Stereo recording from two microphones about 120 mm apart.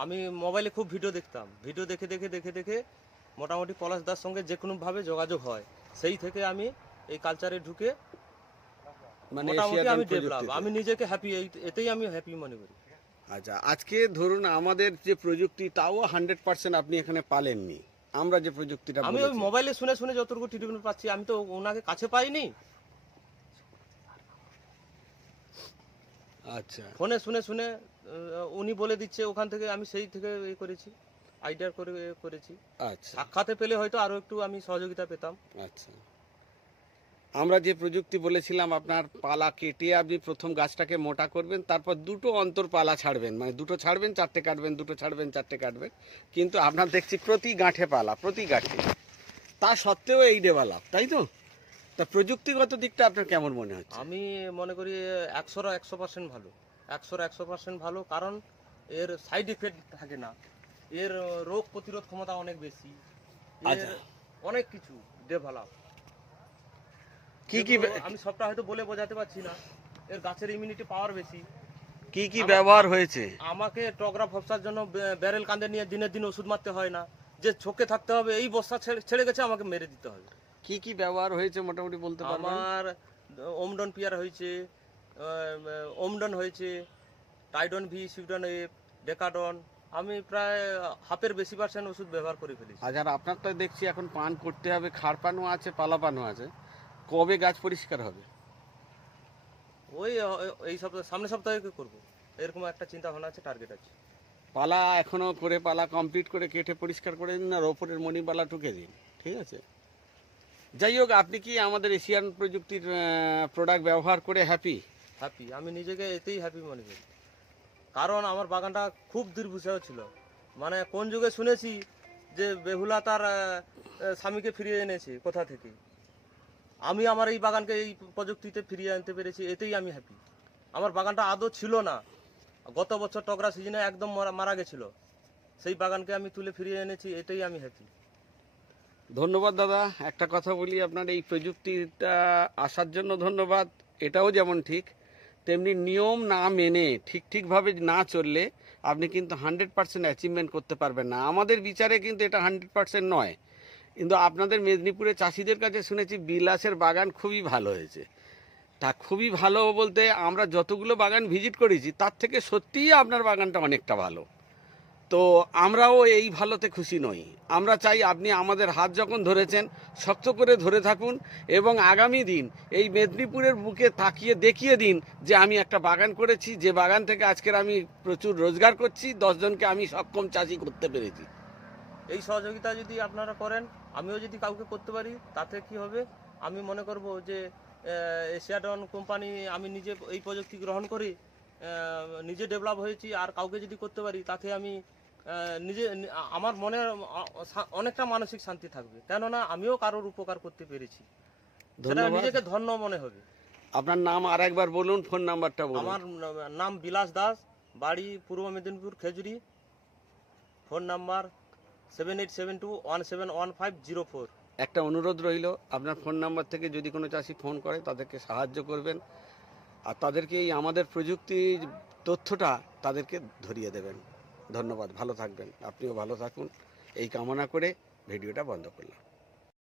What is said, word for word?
আমি মোবাইলে খুব ভিডিও দেখতাম, ভিডিও দেখে দেখে দেখে দেখে মোটামুটি পলাশদার সঙ্গে যে কোনোভাবে যোগাযোগ হয়, সেই থেকে আমি এই কালচারে ঢুকে মোটামুটি আমি ডেভেলপ, আমি নিজেকে হ্যাপি, এতেই আমি হ্যাপি মনে করি। আচ্ছা, আজকে ধরুন আমাদের যে প্রযুক্তি তাও হান্ড্রেড পার্সেন্ট আপনি এখানে পালেননি, আমরা যে প্রযুক্তিটা আমি ওই মোবাইলে শুনে শুনে যতটুকু ট্রিটমেন্ট পাচ্ছি, আমি তো ওনাকে কাছে পাইনি। আচ্ছা, ফোনে শুনে শুনে উনি বলে দিচ্ছে ওখান থেকে, আমি সেই থেকে এই করেছি, আইডিয়া করে করেছি। আচ্ছা, সাক্ষাতে পেলে হয়তো আরো একটু আমি সহযোগিতা পেতাম। আচ্ছা, আমরা যে প্রযুক্তি বলেছিলাম, আপনার পালা কেটে আপনি প্রথম গাছটাকে মোটা করবেন, তারপর দুটো অন্তর পালা ছাড়বেন, মানে দুটো ছাড়বেন চারটে কাটবেন, দুটো ছাড়বেন চারটে কাটবেন, কিন্তু আপনার দেখছি প্রতি গাঁঠে পালা, প্রতি গাঁঠে, তা সত্ত্বেও এই ডেভেলপ, তাই তো? তা প্রযুক্তিগত দিকটা আপনার কেমন মনে হচ্ছে? আমি মনে করি একশোর একশো পার্সেন্ট ভালো, একশোর একশো পার্সেন্ট ভালো, কারণ এর সাইড ইফেক্ট থাকে না, এর রোগ প্রতিরোধ ক্ষমতা অনেক বেশি, অনেক কিছু ডেভেলপ। কি কি আমি সবটা হয়তো বলে বোঝাতে পারছি না, এর গাছের ইমিউনিটি পাওয়ার বেশি। কি কি ব্যবহার হয়েছে? আমাকে টগরা ফপসার জন্য ব্যারেল কাঁধে নিয়ে দিনের দিন ওষুধ মারতে হয় না, যে ছোকে থাকতে হবে, এই বর্ষা ছেড়ে গেছে আমাকে মেরে দিতে হবে। কি কি ব্যবহার হয়েছে মোটামুটি বলতে পারবেন? আমার ওমডন পিয়ার হয়েছে, ওমডন হয়েছে, টাইডন ভি, সিউডন এফ, ডেকাডন, আমি প্রায় হাফের বেশি পার্সেন্ট ওষুধ ব্যবহার করে ফেলেছি। আচ্ছা, আপনার তো দেখছি এখন পান করতে হবে, খাড় পানও আছে, পালা পানও আছে, কবে গাছ পরিষ্কার হবে? ওই এই সপ্তাহে, সামনের সপ্তাহে করবো, এরকম একটা চিন্তা ভাবনা আছে, টার্গেট আছে। পালা এখনো করে, পালা কমপ্লিট করে কেটে পরিষ্কার করে দিন, আর ওপরের মণিপালা টুকে দিন, ঠিক আছে? যাই হোক, আপনি কি আমাদের এশিয়ান প্রযুক্তির প্রোডাক্ট ব্যবহার করে হ্যাপি? হ্যাপি, আমি নিজেকে এতেই হ্যাপি মনে করি, কারণ আমার বাগানটা খুব দুর্বিষহ ছিল। মানে কোন যুগে শুনেছি যে বেহুলা তার স্বামীকে ফিরিয়ে এনেছে কোথা থেকে, আমি আমার এই বাগানকে এই প্রযুক্তিতে ফিরিয়ে আনতে পেরেছি, এতেই আমি হ্যাপি। আমার বাগানটা আদৌ ছিল না, গত বছর টগরা সিজনে একদম মারা গেছিল, সেই বাগানকে আমি তুলে ফিরিয়ে এনেছি, এতেই আমি হ্যাপি। ধন্যবাদ দাদা। একটা কথা বলি, আপনার এই প্রযুক্তিটা আসার জন্য ধন্যবাদ, এটাও যেমন ঠিক, তেমনি নিয়ম না মেনে ঠিক ঠিকভাবে না চললে আপনি কিন্তু হান্ড্রেড পার্সেন্ট অ্যাচিভমেন্ট করতে পারবেন না। আমাদের বিচারে কিন্তু এটা হান্ড্রেড পার্সেন্ট নয়, কিন্তু আপনাদের মেদিনীপুরের চাষিদের কাছে শুনেছি বিলাসের বাগান খুবই ভালো হয়েছে। তা খুবই ভালো বলতে আমরা যতগুলো বাগান ভিজিট করেছি তার থেকে সত্যিই আপনার বাগানটা অনেকটা ভালো। তো আমরাও এই ভালোতে খুশি নই, আমরা চাই আপনি আমাদের হাত যখন ধরেছেন শক্ত করে ধরে থাকুন, এবং আগামী দিন এই মেদিনীপুরের বুকে তাকিয়ে দেখিয়ে দিন যে আমি একটা বাগান করেছি, যে বাগান থেকে আজকের আমি প্রচুর রোজগার করছি, দশজনকে আমি সক্ষম চাষি করতে পেরেছি। এই সহযোগিতা যদি আপনারা করেন, আমিও যদি কাউকে করতে পারি, তাতে কি হবে, আমি মনে করব যে এশিয়াডন কোম্পানি, আমি নিজে এই প্রযুক্তি গ্রহণ করি, নিজে ডেভেলপ হয়েছি, আর কাউকে যদি করতে পারি তাতে আমি নিজে, আমার মনে অনেকটা মানসিক শান্তি থাকবে, কেননা আমিও কারোর উপকার করতে পেরেছি, সেটা নিজেকে ধন্য মনে হবে। আপনার নাম আর একবার বলুন, ফোন নাম্বারটা বলুন। আমার নাম বিলাস দাস, বাড়ি পূর্ব Medinipur Khejuri, phone number seven eight seven two one seven one five zero four. একটা অনুরোধ রইল, আপনার ফোন নাম্বার থেকে যদি কোনো চাষি ফোন করে তাদেরকে সাহায্য করবেন, আর তাদেরকে এই আমাদের প্রযুক্তির তথ্যটা তাদেরকে ধরিয়ে দেবেন। ধন্যবাদ, ভালো থাকবেন, আপনিও ভালো থাকুন, এই কামনা করে ভিডিওটা বন্ধ করলাম।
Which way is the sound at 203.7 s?
45° right (ahead or behind).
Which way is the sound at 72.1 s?
5° right (ahead or behind).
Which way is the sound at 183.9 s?
5° left (ahead or behind).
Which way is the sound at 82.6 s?
5° left (ahead or behind).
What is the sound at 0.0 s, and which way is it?
A man's voice, 15° left (ahead or behind).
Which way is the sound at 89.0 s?
Centre (ahead or behind).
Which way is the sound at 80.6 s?
40° right (ahead or behind).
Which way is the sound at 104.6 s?
50° right (ahead or behind).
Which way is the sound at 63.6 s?
80° right.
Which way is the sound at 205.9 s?
Centre (ahead or behind).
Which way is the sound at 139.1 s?
65° right (ahead or behind).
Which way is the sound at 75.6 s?
5° right (ahead or behind).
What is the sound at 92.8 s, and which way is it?
Speech, 40° right (ahead or behind).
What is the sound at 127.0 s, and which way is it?
Speech, 5° left (ahead or behind).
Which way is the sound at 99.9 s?
5° left (ahead or behind).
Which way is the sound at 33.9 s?
20° left (ahead or behind).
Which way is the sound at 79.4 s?
5° right (ahead or behind).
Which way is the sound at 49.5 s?
60° right (ahead or behind).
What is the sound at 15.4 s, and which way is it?
Speech, 90° right.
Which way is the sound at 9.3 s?
45° right (ahead or behind).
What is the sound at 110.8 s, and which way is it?
Speech, 55° right (ahead or behind).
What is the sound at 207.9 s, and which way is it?
Speech, 25° left (ahead or behind).